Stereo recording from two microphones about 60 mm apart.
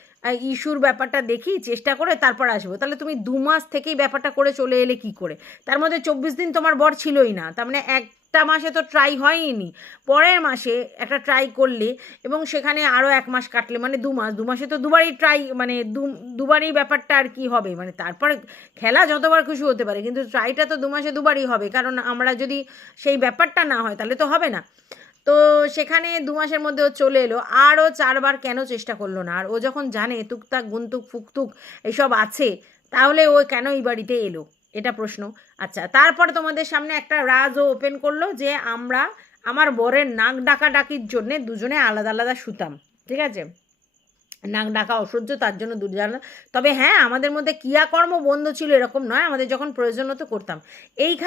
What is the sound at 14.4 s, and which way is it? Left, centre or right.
Speech, right.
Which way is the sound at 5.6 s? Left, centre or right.
Right.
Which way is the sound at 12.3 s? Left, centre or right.
Right.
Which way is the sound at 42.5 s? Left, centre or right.
Right.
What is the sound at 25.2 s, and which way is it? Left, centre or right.
Speech, right.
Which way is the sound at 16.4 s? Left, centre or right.
Right.